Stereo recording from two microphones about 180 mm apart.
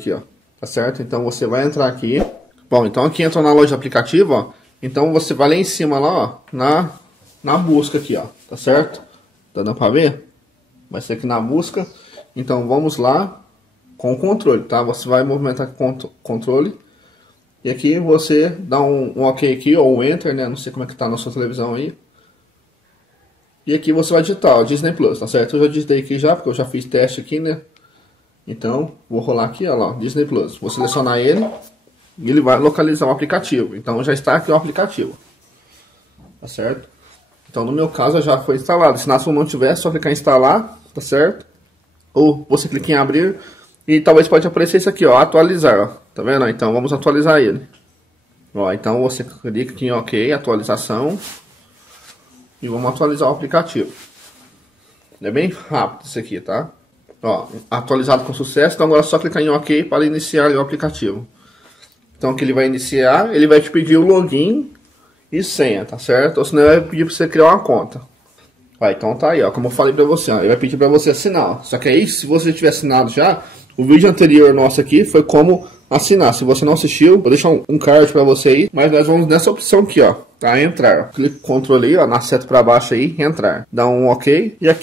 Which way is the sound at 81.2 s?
30° right (ahead or behind).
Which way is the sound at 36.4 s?
60° right (ahead or behind).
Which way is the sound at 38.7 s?
10° right (ahead or behind).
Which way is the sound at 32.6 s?
10° right (ahead or behind).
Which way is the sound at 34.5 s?
35° right (ahead or behind).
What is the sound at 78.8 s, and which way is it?
Speech, 60° right (ahead or behind).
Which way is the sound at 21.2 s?
30° left (ahead or behind).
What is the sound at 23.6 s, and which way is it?
A man's voice, 30° left (ahead or behind).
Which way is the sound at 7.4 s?
35° left (ahead or behind).